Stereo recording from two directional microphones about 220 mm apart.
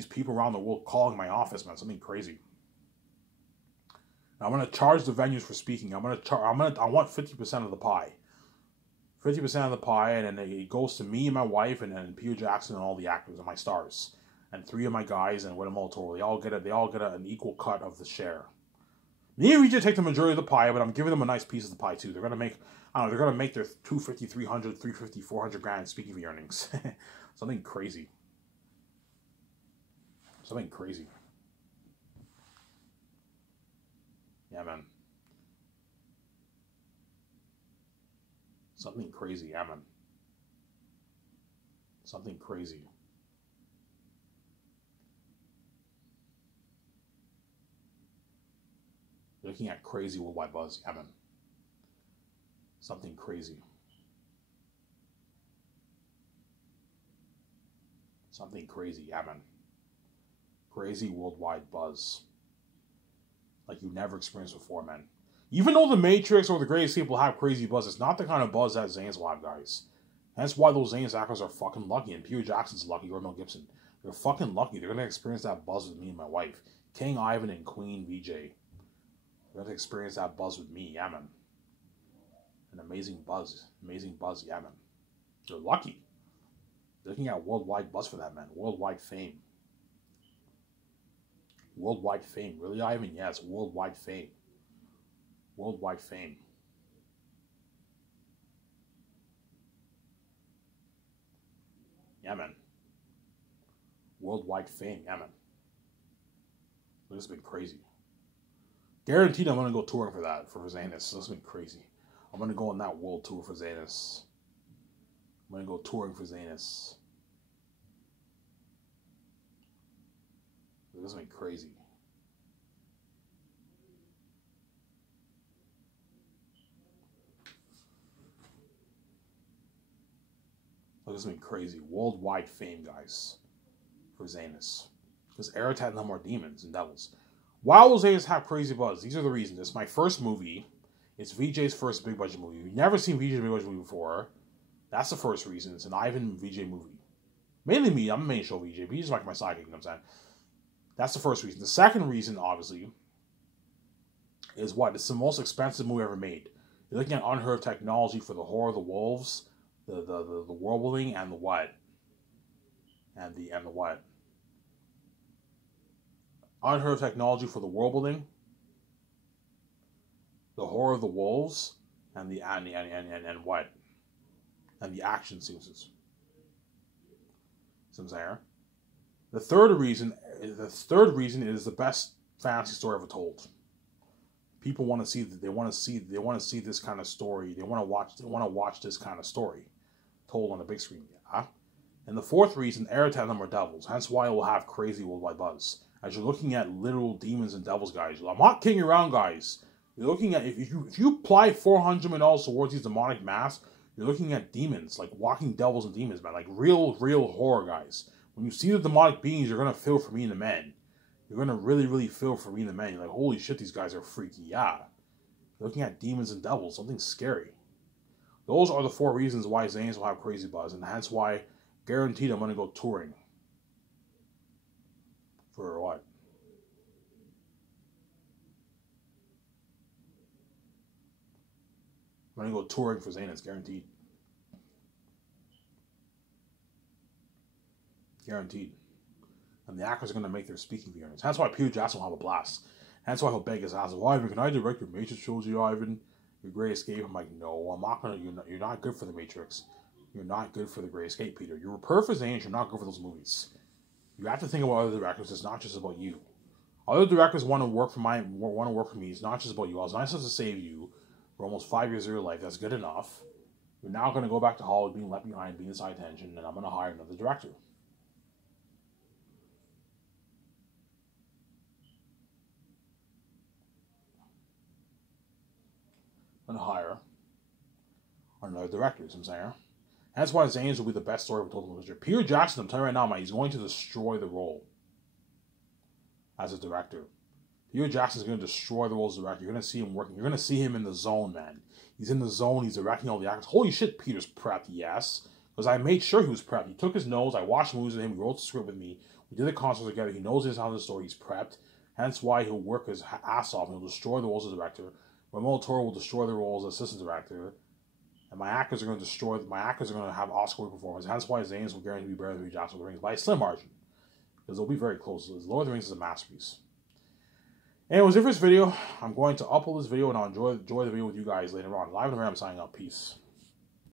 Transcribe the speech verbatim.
people around the world calling my office, man. Something crazy. I'm gonna charge the venues for speaking. I'm gonna charge. I'm gonna. I want fifty percent of the pie. Fifty percent of the pie, and then it goes to me and my wife, and then Peter Jackson and all the actors and my stars, and three of my guys and William Toro. They all get it. They all get a, an equal cut of the share. Me and Regis take the majority of the pie, but I'm giving them a nice piece of the pie too. They're gonna make. I don't know. They're gonna make their two fifty, three hundred, three fifty, four hundred grand speaking fee earnings. Something crazy. Something crazy. Yeah, man. Something crazy, yeah, man. Something crazy. Looking at crazy worldwide buzz, yeah, man. Something crazy. Something crazy, yeah, man. Crazy worldwide buzz. Like you never experienced before, man. Even though The Matrix or The Greatest People have crazy buzz, it's not the kind of buzz that Zanes will have, guys. That's why those Zanes actors are fucking lucky, and Peter Jackson's lucky, or Mel Gibson. They're fucking lucky. They're gonna experience that buzz with me and my wife. King Ivan and Queen V J. They're gonna experience that buzz with me, yeah, man. An amazing buzz. Amazing buzz, yeah, man. They're lucky. They're looking at worldwide buzz for that, man. Worldwide fame. Worldwide fame. Really, Ivan? Yeah, it's worldwide fame. Worldwide fame. Yeah, man. Worldwide fame. Yeah, man. This has been crazy. Guaranteed I'm going to go touring for that, for Zanus. This has been crazy. I'm going to go on that world tour for Zanus. I'm going to go touring for Zanus. This has been crazy. This has been crazy. Worldwide fame, guys, for Zanus. Because Eretz had no more demons and devils. Why will Zanus have crazy buzz? These are the reasons. It's my first movie. It's V J's first big budget movie. You've never seen V J's big budget movie before. That's the first reason. It's an Ivan V J movie. Mainly me. I'm a main show V J. V J's like my sidekick, you know what I'm saying? That's the first reason. The second reason, obviously, is what? It's the most expensive movie ever made. You're looking at unheard of technology for the horror of the wolves, the the the, the whirlwinding, and the what? And the and the what? Unheard of technology for the whirlwinding, The Horror of the Wolves and the and and and and, and what? And the action sequences. There. The third reason, the third reason is the best fantasy story ever told. People want to see that. They want to see. They want to see this kind of story. They want to watch. They want to watch this kind of story told on the big screen. Yeah. And the fourth reason, Eredith number devils. Hence why it will have crazy worldwide buzz. As you're looking at literal demons and devils, guys. I'm not kidding around, guys. You're looking at if you if you apply four hundred million dollars towards these demonic masks. You're looking at demons, like walking devils and demons, man. Like real, real horror, guys. When you see the demonic beings, you're going to feel for me and the men. You're going to really, really feel for me and the men. You're like, holy shit, these guys are freaky. Yeah. You're looking at demons and devils, something scary. Those are the four reasons why Zanes will have crazy buzz. And that's why, guaranteed, I'm going to go touring. For what? I'm going to go touring for Zane, it's guaranteed. Guaranteed. And the actors are going to make their speaking appearance. That's why Peter Jackson will have a blast. That's why he'll beg his ass, well, Ivan, can I direct your Matrix trilogy, Ivan? Your Great Escape? I'm like, no, I'm not going to. You're not, you're not good for the Matrix. You're not good for the Great Escape, Peter. You were perfect for Zane, you're not good for those movies. You have to think about other directors. It's not just about you. Other directors want to work for my want to work for me. It's not just about you. I was nice enough to save you for almost five years of your life. That's good enough. You're now going to go back to Hollywood, being left behind, being inside attention, and I'm going to hire another director. I'm going to hire another director, you know what I'm saying? That's why Zane's will be the best story ever told in history. Peter Jackson, I'm telling you right now, man, he's going to destroy the role as a director. Peter Jackson's going to destroy the role as a director. You're going to see him working. You're going to see him in the zone, man. He's in the zone. He's directing all the actors. Holy shit, Peter's prepped, yes. Because I made sure he was prepped. He took his notes. I watched movies with him. He wrote the script with me. We did the concerts together. He knows his sound of the story. He's prepped. Hence why he'll work his ass off and he'll destroy the roles as a director. Guillermo del Toro will destroy the role as assistant director. And my actors are going to destroy, my actors are going to have Oscar performance. That's why Zane's will guarantee to be better than Peter Jackson with the Rings by a slim margin. Because they'll be very close. Lord of the Rings is a masterpiece. Anyways, if this video, I'm going to upload this video and I'll enjoy, enjoy the video with you guys later on. Live and Rare, I'm signing out. Peace.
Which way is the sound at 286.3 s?
15° right (ahead or behind).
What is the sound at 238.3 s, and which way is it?
Speech, 15° right (ahead or behind).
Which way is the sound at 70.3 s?
15° right (ahead or behind).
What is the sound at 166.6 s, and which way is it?
Speech, 15° right (ahead or behind).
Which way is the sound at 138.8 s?
15° right (ahead or behind).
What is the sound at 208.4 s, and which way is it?
Speech, 15° right (ahead or behind).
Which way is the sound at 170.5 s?
15° right (ahead or behind).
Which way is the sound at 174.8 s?
15° right (ahead or behind).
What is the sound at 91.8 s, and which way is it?
Speech, 15° right (ahead or behind).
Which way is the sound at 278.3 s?
10° right (ahead or behind).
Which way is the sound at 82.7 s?
15° right (ahead or behind).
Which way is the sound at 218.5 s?
15° right (ahead or behind).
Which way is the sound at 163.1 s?
15° right (ahead or behind).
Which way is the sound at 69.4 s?
15° right (ahead or behind).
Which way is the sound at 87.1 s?
15° right (ahead or behind).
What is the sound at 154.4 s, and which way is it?
Speech, 15° right (ahead or behind).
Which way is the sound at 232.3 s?
15° right (ahead or behind).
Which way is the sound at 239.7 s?
15° right (ahead or behind).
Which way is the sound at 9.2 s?
15° right (ahead or behind).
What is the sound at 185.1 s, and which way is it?
Speech, 15° right (ahead or behind).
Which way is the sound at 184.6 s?
15° right (ahead or behind).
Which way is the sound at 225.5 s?
15° right (ahead or behind).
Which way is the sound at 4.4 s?
15° right (ahead or behind).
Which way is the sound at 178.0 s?
15° right (ahead or behind).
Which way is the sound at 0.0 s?
15° right (ahead or behind).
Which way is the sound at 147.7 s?
15° right (ahead or behind).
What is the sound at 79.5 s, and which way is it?
Speech, 15° right (ahead or behind).